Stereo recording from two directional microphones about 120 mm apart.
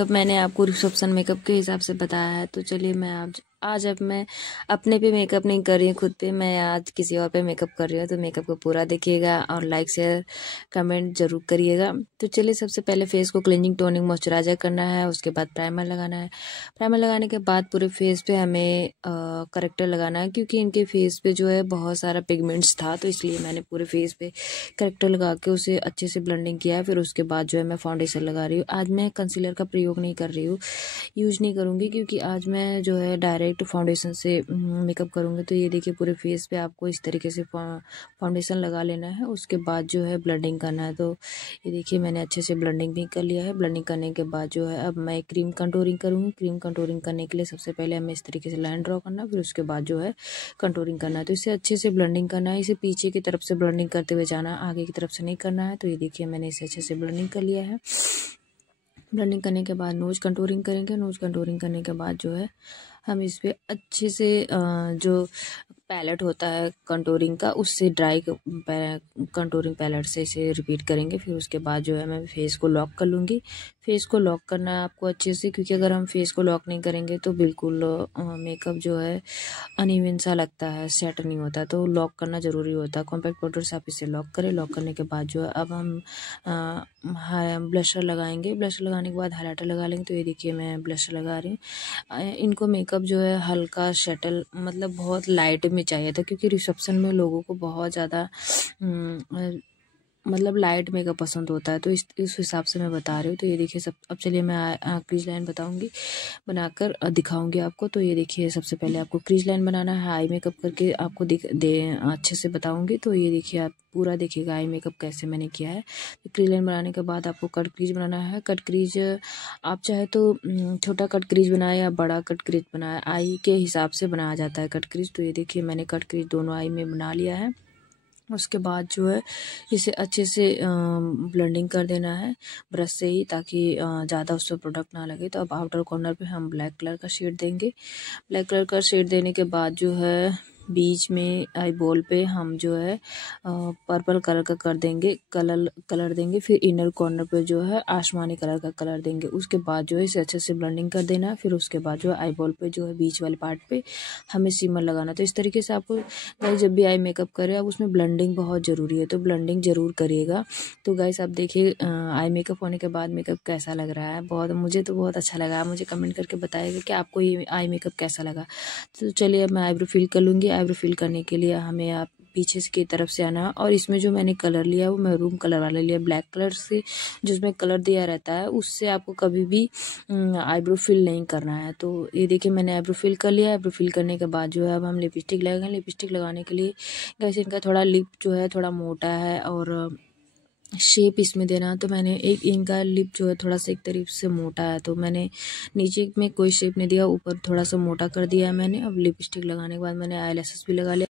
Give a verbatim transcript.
अब मैंने आपको रिसेप्शन मेकअप के हिसाब से बताया है, तो चलिए मैं आज आज अब मैं अपने पे मेकअप नहीं कर रही हूँ, खुद पे मैं आज किसी और पे मेकअप कर रही हूँ। तो मेकअप को पूरा देखिएगा और लाइक शेयर कमेंट जरूर करिएगा। तो चलिए सबसे पहले फेस को क्लींजिंग टोनिंग मॉइस्चराइजर करना है, उसके बाद प्राइमर लगाना है। प्राइमर लगाने के बाद पूरे फेस पे हमें करेक्टर लगाना है, क्योंकि इनके फेस पे जो है बहुत सारा पिगमेंट्स था, तो इसलिए मैंने पूरे फेस पे करेक्टर लगा के उसे अच्छे से ब्लेंडिंग किया है। फिर उसके बाद जो है मैं फाउंडेशन लगा रही हूँ। आज मैं कंसीलर का प्रयोग नहीं कर रही हूँ, यूज नहीं करूँगी, क्योंकि आज मैं जो है डायरेक्ट फाउंडेशन से मेकअप करूँगी। तो ये देखिए पूरे फेस पे आपको इस तरीके से फाउंडेशन लगा लेना है, उसके बाद जो है ब्लेंडिंग करना है। तो ये देखिए मैंने अच्छे से ब्लेंडिंग भी कर लिया है। ब्लेंडिंग करने के बाद जो है अब मैं क्रीम कंटूरिंग करूँगी। क्रीम कंटूरिंग करने के लिए सबसे पहले हमें इस तरीके से लाइन ड्रॉ करना है, फिर उसके बाद जो है कंटूरिंग करना है। तो इसे अच्छे से ब्लेंडिंग करना है, इसे पीछे की तरफ से ब्लेंडिंग करते हुए जाना, आगे की तरफ से नहीं करना है। तो ये देखिए मैंने इसे अच्छे से ब्लेंडिंग कर लिया है। ब्लेंडिंग करने के बाद नोज कंटूरिंग करेंगे। नोज कंटूरिंग करने के बाद जो है हम इस पर अच्छे से जो पैलेट होता है कंटूरिंग का, उससे ड्राई कंटूरिंग पैलेट से इसे रिपीट करेंगे। फिर उसके बाद जो है मैं फेस को लॉक कर लूँगी। फेस को लॉक करना है आपको अच्छे से, क्योंकि अगर हम फेस को लॉक नहीं करेंगे तो बिल्कुल मेकअप जो है अनइवन सा लगता है, सेट नहीं होता। तो लॉक करना ज़रूरी होता है। कॉम्पैक्ट पाउडर से आप इसे लॉक करें। लॉक करने के बाद जो है अब हम आ, ब्लशर लगाएंगे। ब्लशर लगाने के बाद हाइलाइटर लगा लेंगे। तो ये देखिए मैं ब्लशर लगा रही हूँ। इनको मेकअप जो है हल्का शटल, मतलब बहुत लाइट में चाहिए था, क्योंकि रिसेप्शन में लोगों को बहुत ज़्यादा मतलब लाइट मेकअप पसंद होता है, तो इस इस हिसाब से मैं बता रही हूँ। तो ये देखिए सब अब चलिए मैं क्रीज लाइन बताऊँगी, बनाकर दिखाऊँगी आपको। तो ये देखिए सबसे पहले आपको क्रीज लाइन बनाना है। आई मेकअप करके आपको दिख दे अच्छे से बताऊँगी। तो ये देखिए आप पूरा देखिएगा आई मेकअप कैसे मैंने किया है। तो क्रीज लाइन बनाने के बाद आपको कट क्रीज बनाना है। कट क्रीज आप चाहे तो छोटा कट क्रीज बनाए या बड़ा कट क्रीज बनाए, आई के हिसाब से बनाया जाता है कट क्रीज। तो ये देखिए मैंने कट क्रीज दोनों आई में बना लिया है। उसके बाद जो है इसे अच्छे से ब्लेंडिंग कर देना है ब्रश से ही, ताकि ज़्यादा उस पर प्रोडक्ट ना लगे। तो अब आउटर कॉर्नर पे हम ब्लैक कलर का शेड देंगे। ब्लैक कलर का शेड देने के बाद जो है बीच में आई बॉल पे हम जो है पर्पल कलर का कर देंगे कलर कलर देंगे। फिर इनर कॉर्नर पे जो है आसमानी कलर का कलर देंगे। उसके बाद जो है इसे अच्छे से ब्लेंडिंग कर देना। फिर उसके बाद जो है आई बॉल पे जो है बीच वाले पार्ट पे हमें शिमर लगाना। तो इस तरीके से आपको गाइस जब भी आई मेकअप करें अब उसमें ब्लेंडिंग बहुत ज़रूरी है, तो ब्लेंडिंग ज़रूर करिएगा। तो गाइस आप देखिए आई मेकअप होने के बाद मेकअप कैसा लग रहा है। बहुत मुझे तो बहुत अच्छा लगा। मुझे कमेंट करके बताइएगा कि आपको ये आई मेकअप कैसा लगा। तो चलिए अब मैं आईब्रो फिल कर लूँगी। आईब्रो फिल करने के लिए हमें आप पीछे की तरफ से आना, और इसमें जो मैंने कलर लिया वो मैरून कलर वाला लिया। ब्लैक कलर से जिसमें कलर दिया रहता है उससे आपको कभी भी आईब्रो फिल नहीं करना है। तो ये देखिए मैंने आईब्रो फिल कर लिया। आईब्रो फिल करने के बाद जो है अब हम लिपस्टिक लगाएंगे। लिपस्टिक लगाने के लिए गाइस इनका थोड़ा लिप जो है थोड़ा मोटा है और शेप इसमें देना, तो मैंने एक इनका लिप जो है थोड़ा सा एक तरीके से मोटा है, तो मैंने नीचे में कोई शेप नहीं दिया, ऊपर थोड़ा सा मोटा कर दिया है मैंने। अब लिपस्टिक लगाने के बाद मैंने आई लैशेस भी लगा लिया।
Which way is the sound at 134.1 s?
35° left (ahead or behind).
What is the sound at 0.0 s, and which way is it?
Speech, 40° left (ahead or behind).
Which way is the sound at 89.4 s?
35° left (ahead or behind).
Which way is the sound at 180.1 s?
25° left (ahead or behind).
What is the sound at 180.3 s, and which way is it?
Speech, 40° left (ahead or behind).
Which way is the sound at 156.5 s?
35° left (ahead or behind).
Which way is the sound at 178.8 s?
35° left (ahead or behind).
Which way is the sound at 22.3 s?
35° left (ahead or behind).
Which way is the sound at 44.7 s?
35° left (ahead or behind).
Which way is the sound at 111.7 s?
35° left (ahead or behind).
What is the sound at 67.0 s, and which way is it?
Speech, 35° left (ahead or behind).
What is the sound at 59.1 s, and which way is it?
Speech, 35° left (ahead or behind).